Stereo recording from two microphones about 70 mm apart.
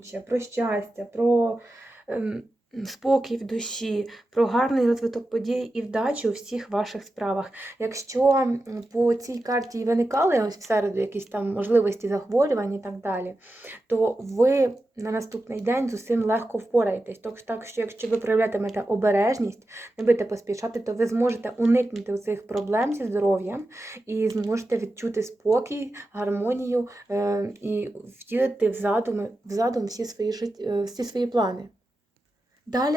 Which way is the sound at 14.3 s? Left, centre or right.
Right.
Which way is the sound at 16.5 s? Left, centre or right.
Right.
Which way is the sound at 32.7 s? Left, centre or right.
Right.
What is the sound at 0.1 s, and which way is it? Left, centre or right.
A woman's voice, right.